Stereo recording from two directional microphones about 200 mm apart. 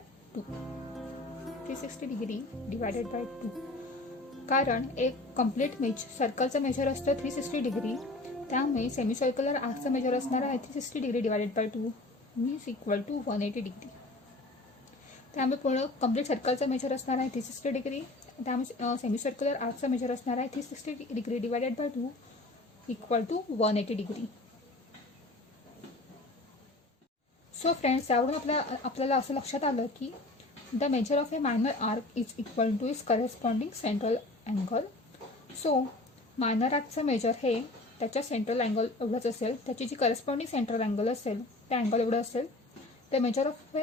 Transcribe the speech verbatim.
To. Three sixty degree divided by two, कारण एक complete मेज सर्कलचं मेजर असतं थ्री सिक्स्टी डिग्री, त्यामुळे सेमी सर्क्युलर आर्कचं मेजर असणार आहे three sixty degree divided by two means equal to one eighty degree. त्यामुळे पूर्ण कम्प्लीट सर्कलचं मेजर असणार आहे थ्री सिक्स्टी डिग्री, त्यामुळे सेमी सर्क्युलर आर्कचं मेजर असणार आहे three sixty degree divided by two equal to one eighty degree. So friends, त्यावरून आपल्या आपल्याला असं लक्षात आलं की the measure of A minor arc is equal two is corresponding central angle. So minor आर्कचं major हे त्याच्या सेंट्रल अँगल एवढंच असेल, त्याची जी करेस्पॉन्डिंग सेंट्रल अँगल असेल त्या अँगल एवढं असेल. The measure of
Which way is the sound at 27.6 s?
35° left (ahead or behind).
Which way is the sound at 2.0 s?
40° left (ahead or behind).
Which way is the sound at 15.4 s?
35° left (ahead or behind).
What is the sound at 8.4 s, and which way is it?
Speech, 40° left (ahead or behind).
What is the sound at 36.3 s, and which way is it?
Speech, 35° left (ahead or behind).